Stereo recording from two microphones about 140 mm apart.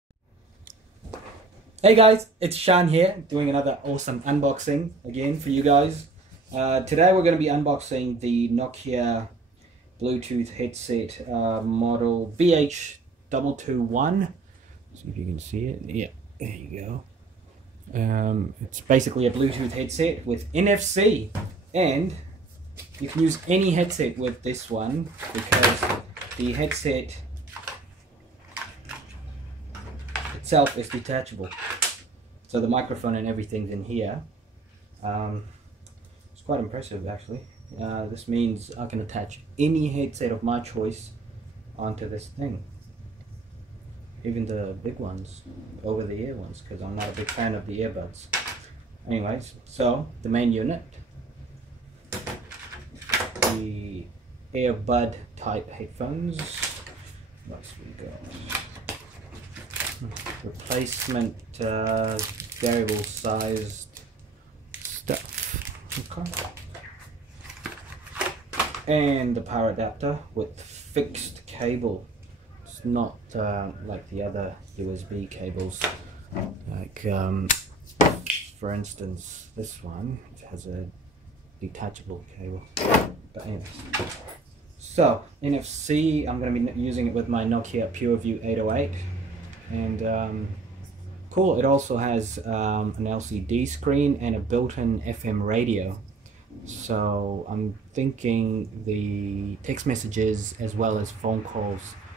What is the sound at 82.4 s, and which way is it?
Speech, 55° right (ahead or behind).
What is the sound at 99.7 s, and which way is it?
Speech, 60° right (ahead or behind).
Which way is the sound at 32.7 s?
55° right (ahead or behind).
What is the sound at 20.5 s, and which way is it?
Speech, 55° right (ahead or behind).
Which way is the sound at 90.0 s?
65° right (ahead or behind).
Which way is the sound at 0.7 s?
80° right.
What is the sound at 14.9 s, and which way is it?
Speech, 55° right (ahead or behind).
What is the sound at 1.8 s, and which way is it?
Speech, 45° right (ahead or behind).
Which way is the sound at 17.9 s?
70° right (ahead or behind).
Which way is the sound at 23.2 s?
55° right (ahead or behind).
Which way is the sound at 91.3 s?
60° right (ahead or behind).